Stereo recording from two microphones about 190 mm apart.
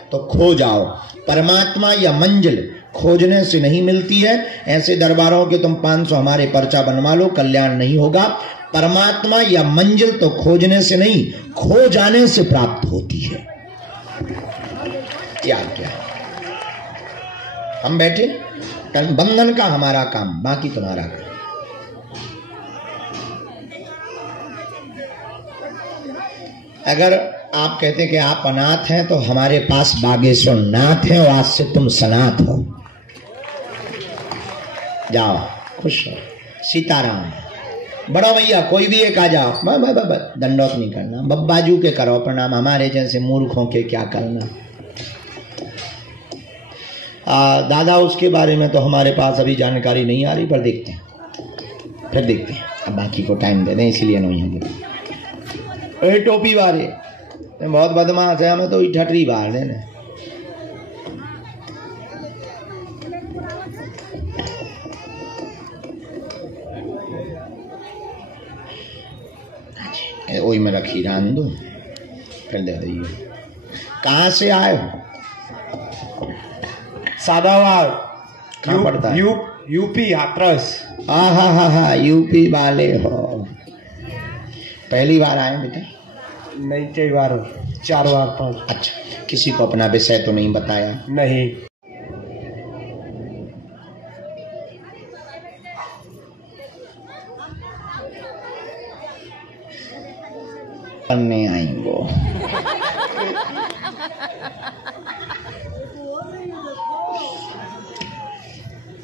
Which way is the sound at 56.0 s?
45° right (ahead or behind).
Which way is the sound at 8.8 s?
45° right (ahead or behind).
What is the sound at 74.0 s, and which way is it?
Speech, 45° right (ahead or behind).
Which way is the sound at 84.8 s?
45° right (ahead or behind).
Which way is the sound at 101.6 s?
50° right (ahead or behind).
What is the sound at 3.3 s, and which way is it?
A man's voice, 50° right (ahead or behind).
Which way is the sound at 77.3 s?
50° right (ahead or behind).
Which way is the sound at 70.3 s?
45° right (ahead or behind).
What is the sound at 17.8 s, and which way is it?
A man's voice, 45° right (ahead or behind).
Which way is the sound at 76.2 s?
45° right (ahead or behind).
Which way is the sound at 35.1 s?
50° right (ahead or behind).